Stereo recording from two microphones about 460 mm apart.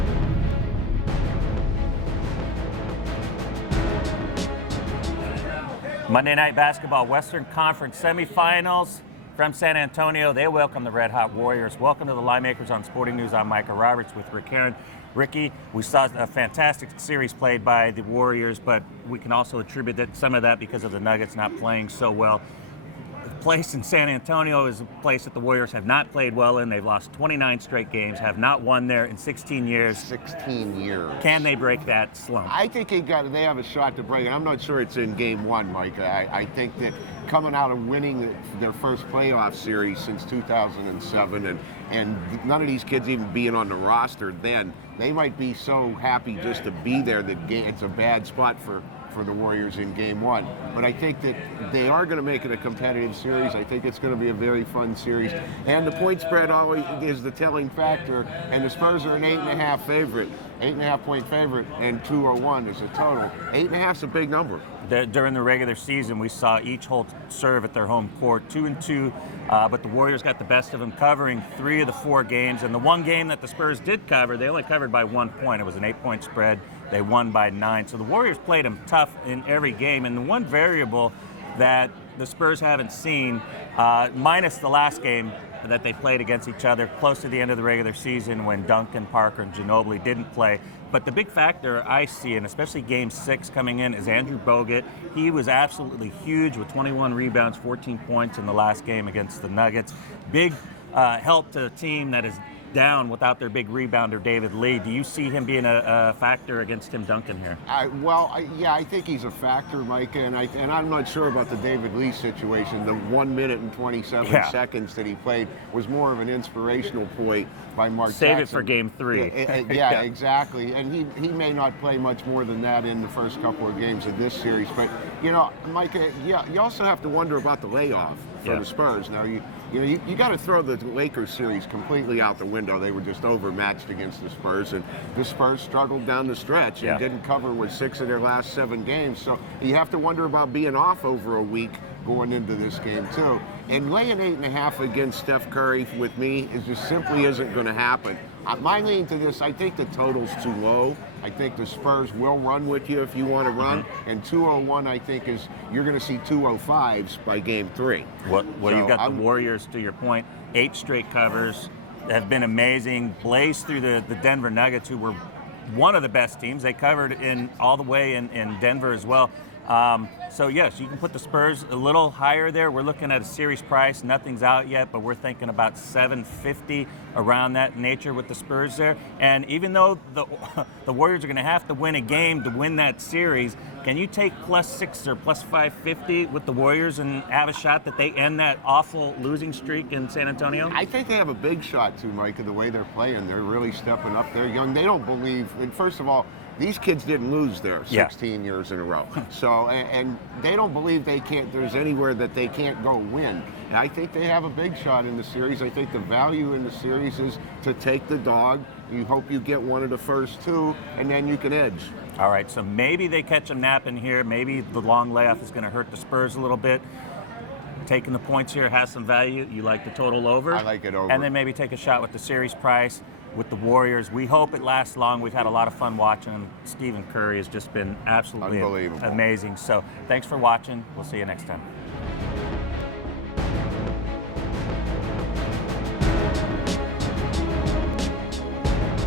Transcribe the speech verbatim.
Monday Night Basketball Western Conference semifinals from San Antonio. They welcome the Red Hot Warriors. Welcome to the Line Makers on Sporting News. I'm Micah Roberts with Rick Heron. Ricky, we saw a fantastic series played by the Warriors, but we can also attribute that, some of that because of the Nuggets not playing so well. The place in San Antonio is a place that the Warriors have not played well in. They've lost twenty-nine straight games, have not won there in sixteen years. sixteen years. Can they break that slump? I think they got. They have a shot to break it. I'm not sure it's in game one, Mike. I, I think that coming out of winning their first playoff series since two thousand seven, and, and none of these kids even being on the roster then, they might be so happy just to be there that it's a bad spot for for the Warriors in game one. But I think that they are going to make it a competitive series. I think it's going to be a very fun series. And the point spread always is the telling factor, and the Spurs are an eight and a half favorite, eight and a half point favorite, and two oh one is a total. Eight and a half is a big number. The, during the regular season, we saw each hold serve at their home court, two and two, uh, but the Warriors got the best of them, covering three of the four games. And the one game that the Spurs did cover, they only covered by one point. It was an eight-point spread. They won by nine. So the Warriors played them tough in every game. And the one variable that the Spurs haven't seen, uh, minus the last game that they played against each other close to the end of the regular season when Duncan, Parker, and Ginobili didn't play. But the big factor I see, and especially game six coming in, is Andrew Bogut. He was absolutely huge with twenty-one rebounds, fourteen points in the last game against the Nuggets. Big uh, help to a team that is down without their big rebounder, David Lee. Do you see him being a, a factor against Tim Duncan here? I, well, I, yeah, I think he's a factor, Mike, and, I, and I'm not sure about the David Lee situation. The one minute and twenty-seven yeah. seconds that he played was more of an inspirational point by Mark Save Jackson. It for game three. Yeah, yeah, yeah, exactly. And he, he may not play much more than that in the first couple of games of this series. But, you know, Mike, yeah, you also have to wonder about the layoff for yeah. the Spurs. Now, you you know, you, you got to throw the Lakers series completely out the window. They were just overmatched against the Spurs, and the Spurs struggled down the stretch and yeah. didn't cover with six of their last seven games. So you have to wonder about being off over a week going into this game, too. And laying eight and a half against Steph Curry with me is just simply isn't going to happen. Uh, my lean to this, I think the total's too low. I think the Spurs will run with you if you want to run. Mm-hmm. And two oh one, I think, is you're going to see two oh fives by game three. Well, well so you've got I'm, the Warriors, to your point, eight straight covers have been amazing. Blazed through the, the Denver Nuggets, who were one of the best teams. They covered in all the way in, in Denver as well. Um, so, yes, you can put the Spurs a little higher there. We're looking at a series price. Nothing's out yet, but we're thinking about seven fifty around that nature with the Spurs there. And even though the the Warriors are going to have to win a game to win that series, can you take plus six or plus five fifty with the Warriors and have a shot that they end that awful losing streak in San Antonio? I think they have a big shot, too, Mike, of the way they're playing. They're really stepping up. They're young. They don't believe, and first of all, these kids didn't lose there sixteen yeah. years in a row. So, and, and they don't believe they can't, there's anywhere that they can't go win. And I think they have a big shot in the series. I think the value in the series is to take the dog. You hope you get one of the first two, and then you can edge. All right, so maybe they catch them napping here. Maybe the long layoff is going to hurt the Spurs a little bit. Taking the points here has some value. You like the total over? I like it over. And then maybe take a shot with the series price with the Warriors. We hope it lasts long. We've had a lot of fun watching them. Stephen Curry has just been absolutely amazing. So thanks for watching. We'll see you next time.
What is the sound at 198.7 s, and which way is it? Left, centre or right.
Speech, right.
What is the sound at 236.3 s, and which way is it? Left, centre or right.
Music, centre.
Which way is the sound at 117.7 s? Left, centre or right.
Right.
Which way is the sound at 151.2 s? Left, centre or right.
Right.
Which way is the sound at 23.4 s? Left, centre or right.
Left.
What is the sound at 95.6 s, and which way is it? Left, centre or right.
Speech, left.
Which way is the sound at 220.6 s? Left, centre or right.
Right.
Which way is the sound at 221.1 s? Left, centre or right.
Left.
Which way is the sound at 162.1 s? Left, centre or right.
Left.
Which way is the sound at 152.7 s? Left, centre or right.
Right.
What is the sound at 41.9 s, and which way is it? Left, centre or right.
Speech, right.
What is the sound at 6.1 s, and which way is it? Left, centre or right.
Speech, left.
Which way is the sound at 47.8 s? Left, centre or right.
Right.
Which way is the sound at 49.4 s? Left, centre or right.
Right.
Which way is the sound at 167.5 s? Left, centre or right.
Left.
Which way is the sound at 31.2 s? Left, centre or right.
Left.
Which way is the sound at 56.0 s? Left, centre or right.
Right.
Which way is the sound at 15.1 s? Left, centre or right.
Left.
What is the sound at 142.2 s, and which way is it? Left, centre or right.
Speech, right.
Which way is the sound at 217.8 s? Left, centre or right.
Left.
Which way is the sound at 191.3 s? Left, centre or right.
Right.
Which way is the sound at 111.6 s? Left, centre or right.
Right.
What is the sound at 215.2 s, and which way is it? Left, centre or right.
Speech, left.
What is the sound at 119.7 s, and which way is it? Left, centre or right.
Speech, right.